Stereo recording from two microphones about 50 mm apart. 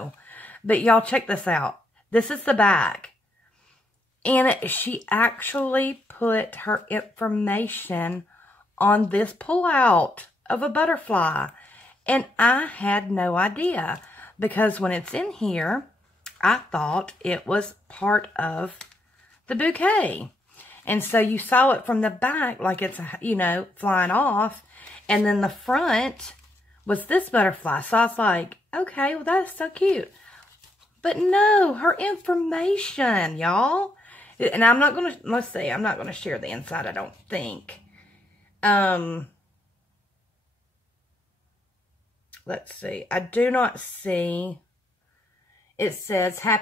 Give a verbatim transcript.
But y'all check this out. This is the bag. And she actually put her information on this pullout of a butterfly. And I had no idea. Because when it's in here, I thought it was part of the bouquet. And so you saw it from the back like it's, you know, flying off. And then the front was this butterfly. So I was like, okay, well, that's so cute. But no, her information, y'all. And I'm not going to, let's see, I'm not going to share the inside, I don't think. Um, let's see. I do not see, it says happy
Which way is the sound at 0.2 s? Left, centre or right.
Left.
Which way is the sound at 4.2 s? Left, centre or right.
Left.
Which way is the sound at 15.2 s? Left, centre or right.
Centre.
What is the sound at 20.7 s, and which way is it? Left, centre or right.
Speech, left.